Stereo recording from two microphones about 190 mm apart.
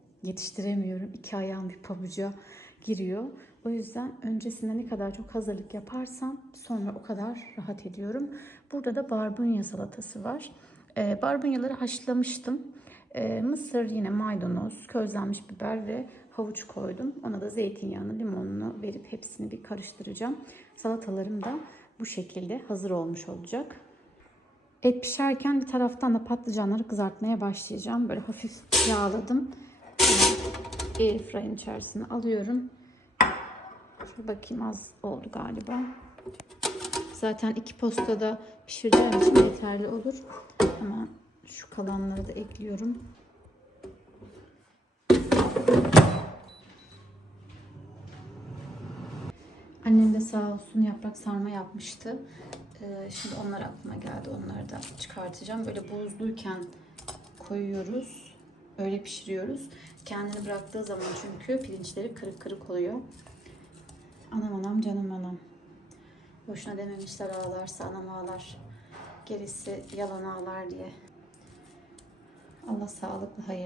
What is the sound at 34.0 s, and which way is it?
A woman's voice, 15° left (ahead or behind).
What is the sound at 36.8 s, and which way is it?
A woman's voice, centre (ahead or behind).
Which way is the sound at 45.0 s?
Centre (ahead or behind).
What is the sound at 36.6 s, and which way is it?
Music, centre (ahead or behind).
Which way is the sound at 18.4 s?
10° left (ahead or behind).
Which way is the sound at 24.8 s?
15° left (ahead or behind).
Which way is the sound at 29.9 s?
Centre (ahead or behind).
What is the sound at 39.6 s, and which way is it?
A woman's voice, 20° left (ahead or behind).